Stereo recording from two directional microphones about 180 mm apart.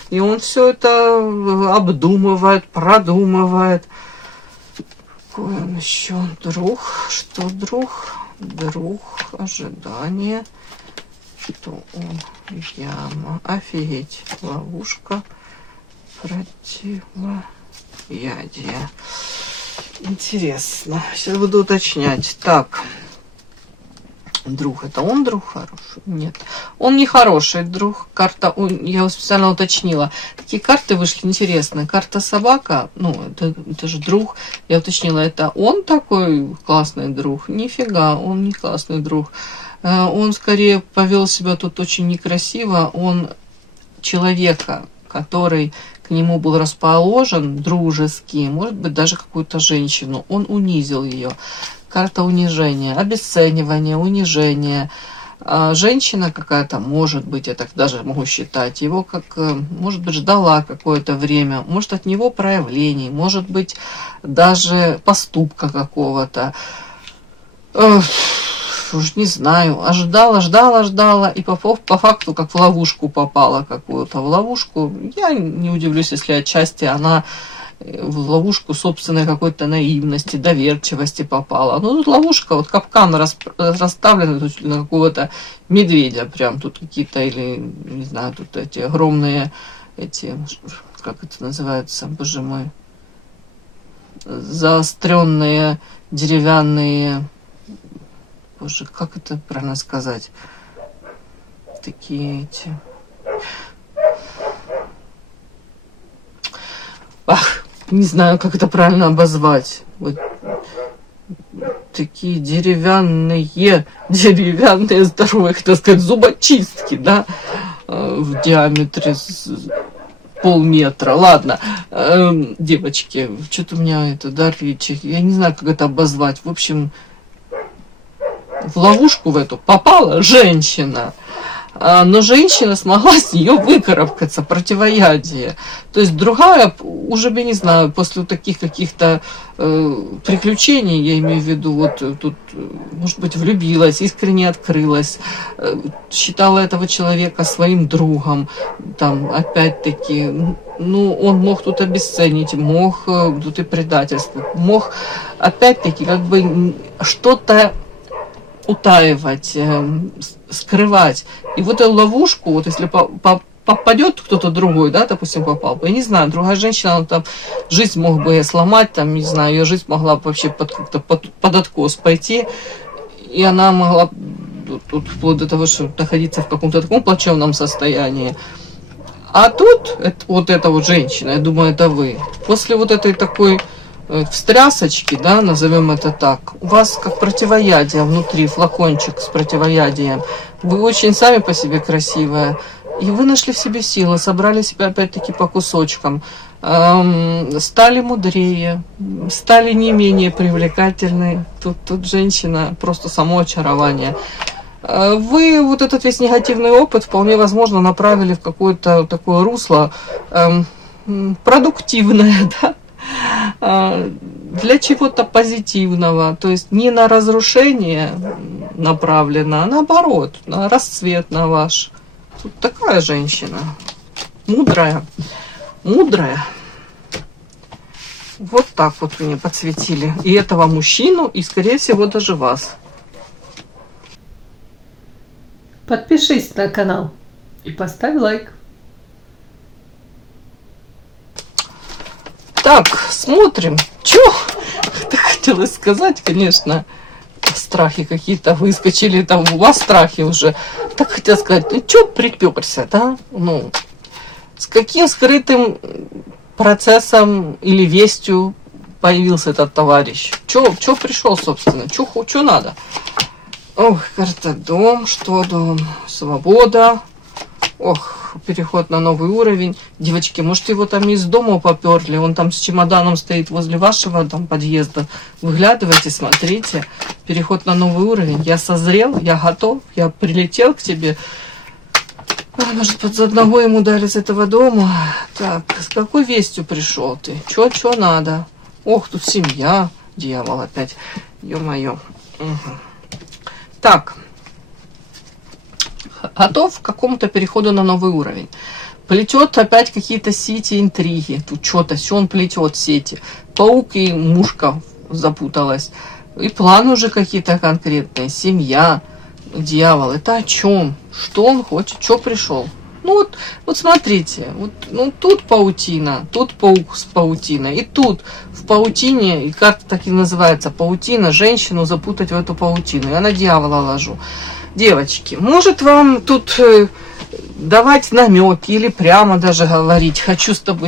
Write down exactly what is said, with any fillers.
И он все это обдумывает, продумывает. Какой он еще друг? Что друг? Друг, ожидание. Что он? Яма. Офигеть. Ловушка. Противоядие. Интересно. Сейчас буду уточнять. Так. Друг. Это он друг хороший? Нет. Он не хороший друг. Карта, я его специально уточнила. Такие карты вышли интересные. Карта собака. Ну, это, это же друг. Я уточнила, это он такой классный друг? Нифига, он не классный друг. Он скорее повел себя тут очень некрасиво. Он человека, который к нему был расположен, дружеский, может быть, даже какую-то женщину, он унизил ее. Карта унижения, обесценивания, унижения. А женщина какая-то, может быть, я так даже могу считать, его как, может быть, ждала какое-то время, может, от него проявлений, может быть, даже поступка какого-то. Уж не знаю, ожидала, ждала, ждала, и по, по факту как в ловушку попала какую-то. В ловушку, я не удивлюсь, если отчасти она в ловушку собственной какой-то наивности, доверчивости попала. Ну, тут ловушка, вот капкан расставлен тут на какого-то медведя, прям тут какие-то, или, не знаю, тут эти огромные, эти, как это называется, боже мой, заостренные деревянные, боже, как это правильно сказать, такие эти... Ах, не знаю, как это правильно обозвать. Вот такие деревянные, деревянные, здоровые, так сказать, зубочистки, да, в диаметре полметра. Ладно, девочки, что-то у меня это, да, речи, я не знаю, как это обозвать. В общем, в ловушку в эту попала женщина. Но женщина смогла с нее выкарабкаться, противоядие. То есть другая, уже, я не знаю, после таких каких-то э, приключений, я имею в виду, вот тут, может быть, влюбилась, искренне открылась, э, считала этого человека своим другом, там, опять-таки, ну, он мог тут обесценить, мог э, тут и предательство, мог, опять-таки, как бы что-то утаивать, э, скрывать. И вот эту ловушку, вот если по, по, попадет кто-то другой, да, допустим, попал, я не знаю, другая женщина, она там, жизнь мог бы сломать, там, не знаю, ее жизнь могла бы вообще под, как-то под, под откос пойти, и она могла тут, вплоть до того, что находиться в каком-то таком плачевном состоянии. А тут вот эта вот женщина, я думаю, это вы. После вот этой такой встрясочки, да, назовем это так, у вас как противоядие внутри, флакончик с противоядием. Вы очень сами по себе красивая. И вы нашли в себе силы, собрали себя опять-таки по кусочкам. Эм, стали мудрее, стали не менее привлекательны. Тут, тут женщина просто само очарование. Вы вот этот весь негативный опыт вполне возможно направили в какое-то такое русло эм, продуктивное, да? Для чего-то позитивного, то есть не на разрушение направлено, а наоборот, на расцвет на ваш. Тут такая женщина, мудрая, мудрая. Вот так вот мне подсветили и этого мужчину, и скорее всего даже вас. Подпишись на канал и поставь лайк. Так, смотрим. Чё? Хотела сказать, конечно, страхи какие-то выскочили, там у вас страхи уже. Так хотела сказать, ты чё приперся, да? Ну, с каким скрытым процессом или вестью появился этот товарищ? Чё, чё пришел, собственно? Чё, чё надо? Ох, карта дом, что дом? Свобода. Ох, переход на новый уровень. Девочки, может, его там из дома поперли? Он там с чемоданом стоит возле вашего там подъезда. Выглядывайте, смотрите. Переход на новый уровень. Я созрел, я готов, я прилетел к тебе. Может, под одного ему дали с этого дома. Так, с какой вестью пришел ты? Чё, чё надо? Ох, тут семья. Дьявол опять. Ё-моё. Угу. Так. Готов к какому-то переходу на новый уровень. Плетет опять какие-то сети, интриги. Тут что-то, все он плетет сети. Паук и мушка запуталась. И планы уже какие-то конкретные. Семья, дьявол. Это о чем? Что он хочет? Что пришел? Ну вот, вот смотрите. Вот, ну тут паутина, тут паук с паутиной. И тут в паутине, и как так и называется, паутина, женщину запутать в эту паутину. Я на дьявола ложу. Девочки, может вам тут э, давать намеки или прямо даже говорить, хочу с тобой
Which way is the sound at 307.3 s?
20° right (ahead or behind).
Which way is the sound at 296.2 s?
25° right (ahead or behind).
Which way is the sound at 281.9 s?
25° right (ahead or behind).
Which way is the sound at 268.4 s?
20° right (ahead or behind).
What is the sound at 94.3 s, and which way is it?
Speech, 20° right (ahead or behind).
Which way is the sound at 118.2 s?
25° right (ahead or behind).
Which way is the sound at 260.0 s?
25° right (ahead or behind).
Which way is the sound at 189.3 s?
20° right (ahead or behind).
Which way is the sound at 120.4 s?
20° right (ahead or behind).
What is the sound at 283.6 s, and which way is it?
Speech, 30° right (ahead or behind).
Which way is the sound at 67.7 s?
25° right (ahead or behind).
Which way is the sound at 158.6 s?
35° right (ahead or behind).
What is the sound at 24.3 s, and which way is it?
Speech, 20° right (ahead or behind).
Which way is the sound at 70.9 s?
25° right (ahead or behind).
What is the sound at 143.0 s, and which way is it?
Speech, 25° right (ahead or behind).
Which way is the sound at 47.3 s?
25° right (ahead or behind).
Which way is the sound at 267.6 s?
25° right (ahead or behind).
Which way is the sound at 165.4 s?
30° right (ahead or behind).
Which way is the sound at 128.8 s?
25° right (ahead or behind).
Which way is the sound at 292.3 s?
25° right (ahead or behind).